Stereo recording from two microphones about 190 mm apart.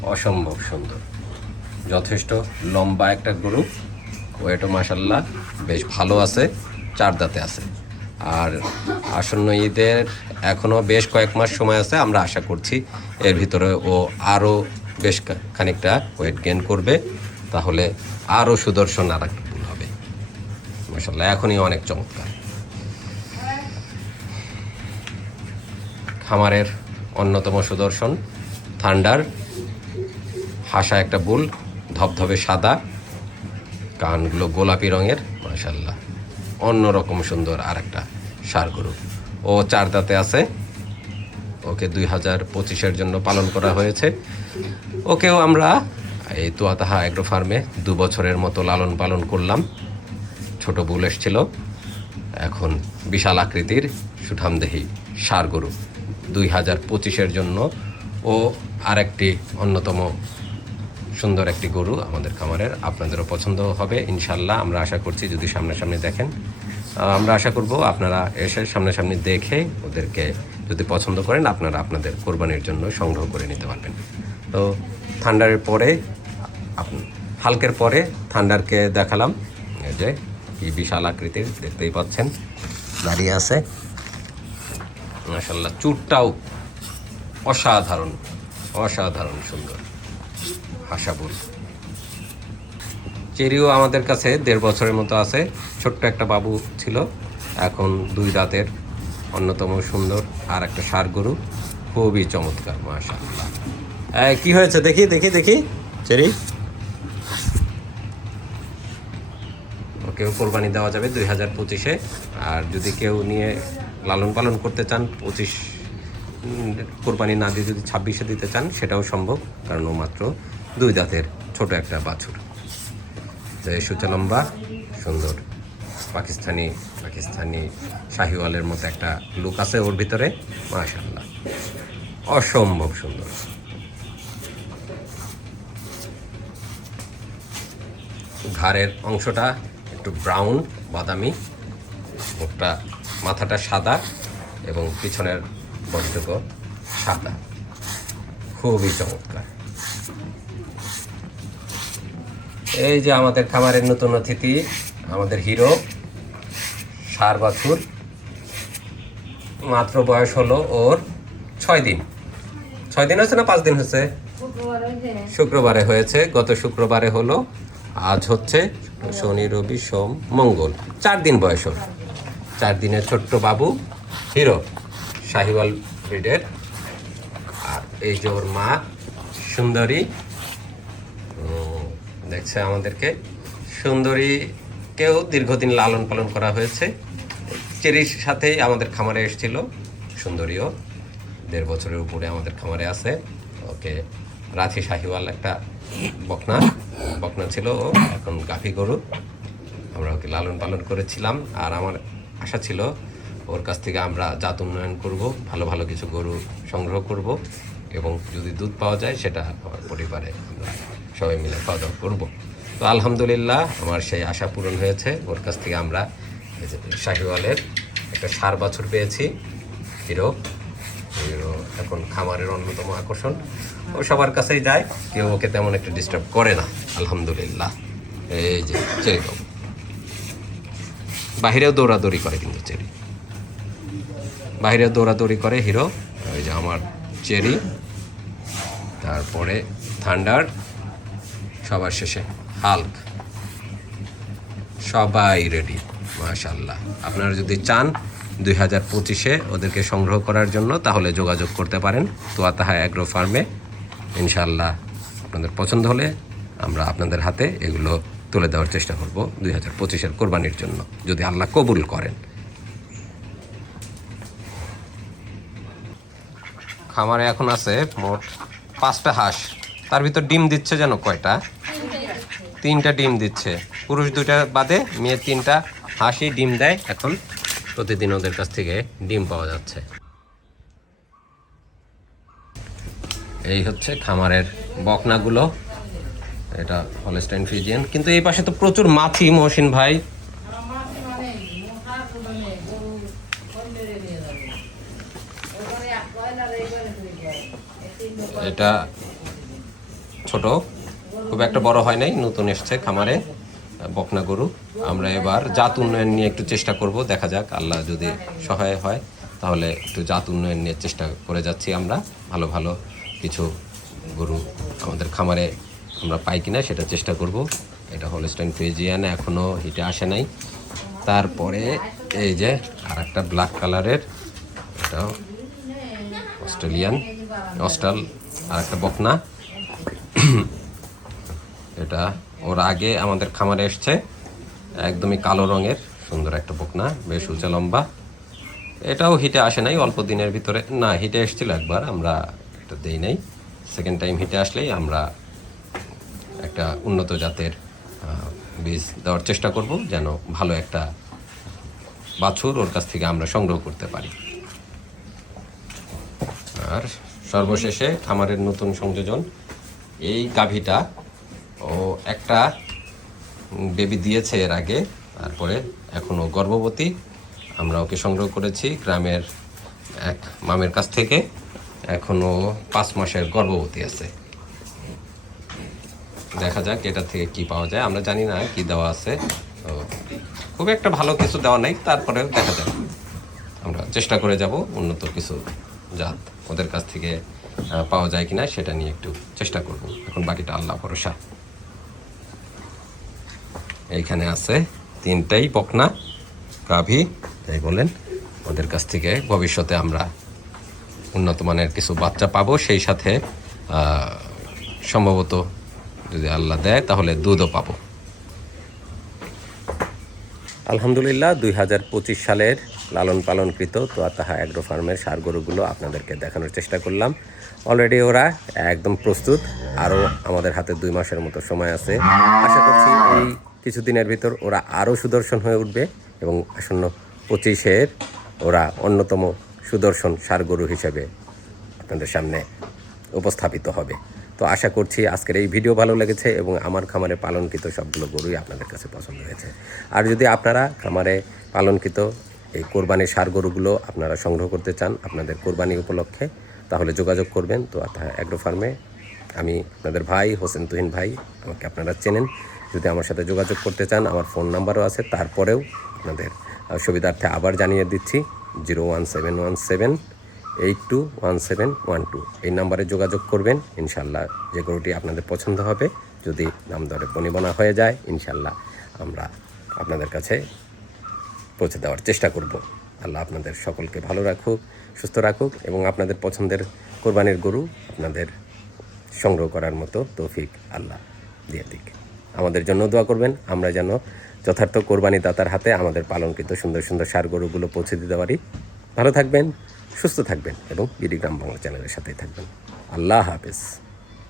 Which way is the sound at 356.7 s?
Centre (ahead or behind).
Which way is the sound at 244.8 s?
Centre (ahead or behind).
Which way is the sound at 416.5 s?
15° left (ahead or behind).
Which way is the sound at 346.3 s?
5° right (ahead or behind).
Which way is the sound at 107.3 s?
20° right (ahead or behind).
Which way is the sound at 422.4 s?
15° right (ahead or behind).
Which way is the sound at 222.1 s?
5° right (ahead or behind).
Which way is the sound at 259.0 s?
10° right (ahead or behind).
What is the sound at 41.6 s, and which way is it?
A man's voice, 5° right (ahead or behind).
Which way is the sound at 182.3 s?
5° right (ahead or behind).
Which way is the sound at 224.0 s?
10° right (ahead or behind).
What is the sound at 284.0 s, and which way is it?
Speech, 5° left (ahead or behind).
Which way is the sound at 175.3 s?
10° right (ahead or behind).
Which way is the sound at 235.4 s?
Centre (ahead or behind).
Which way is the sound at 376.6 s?
Centre (ahead or behind).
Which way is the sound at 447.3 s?
15° left (ahead or behind).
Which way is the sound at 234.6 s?
Centre (ahead or behind).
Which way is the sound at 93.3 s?
5° right (ahead or behind).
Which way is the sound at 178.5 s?
10° right (ahead or behind).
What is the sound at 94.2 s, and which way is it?
A man's voice, 5° right (ahead or behind).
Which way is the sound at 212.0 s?
5° right (ahead or behind).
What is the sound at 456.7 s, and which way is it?
Speech, 15° left (ahead or behind).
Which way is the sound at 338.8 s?
5° right (ahead or behind).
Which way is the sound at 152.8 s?
10° right (ahead or behind).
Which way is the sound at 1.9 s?
10° left (ahead or behind).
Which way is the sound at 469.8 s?
15° left (ahead or behind).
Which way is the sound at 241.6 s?
Centre (ahead or behind).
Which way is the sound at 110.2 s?
15° right (ahead or behind).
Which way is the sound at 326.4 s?
5° right (ahead or behind).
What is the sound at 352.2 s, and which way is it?
Speech, 5° right (ahead or behind).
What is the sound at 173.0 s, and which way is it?
Speech, 5° right (ahead or behind).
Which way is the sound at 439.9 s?
15° left (ahead or behind).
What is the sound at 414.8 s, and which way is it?
Speech, 15° left (ahead or behind).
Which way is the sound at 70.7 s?
10° right (ahead or behind).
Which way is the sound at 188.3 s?
5° right (ahead or behind).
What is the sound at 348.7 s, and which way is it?
Speech, 5° right (ahead or behind).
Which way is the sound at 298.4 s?
Centre (ahead or behind).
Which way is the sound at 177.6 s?
15° right (ahead or behind).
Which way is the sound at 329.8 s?
10° right (ahead or behind).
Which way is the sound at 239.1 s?
Centre (ahead or behind).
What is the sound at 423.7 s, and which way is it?
Speech, 15° left (ahead or behind).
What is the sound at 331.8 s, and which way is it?
Speech, 5° right (ahead or behind).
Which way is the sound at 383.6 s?
5° right (ahead or behind).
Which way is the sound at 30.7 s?
5° right (ahead or behind).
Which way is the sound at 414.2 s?
5° left (ahead or behind).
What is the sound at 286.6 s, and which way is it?
Speech, 10° left (ahead or behind).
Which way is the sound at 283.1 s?
5° left (ahead or behind).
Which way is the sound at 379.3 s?
60° right (ahead or behind).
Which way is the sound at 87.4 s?
5° right (ahead or behind).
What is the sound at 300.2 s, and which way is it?
Speech, centre (ahead or behind).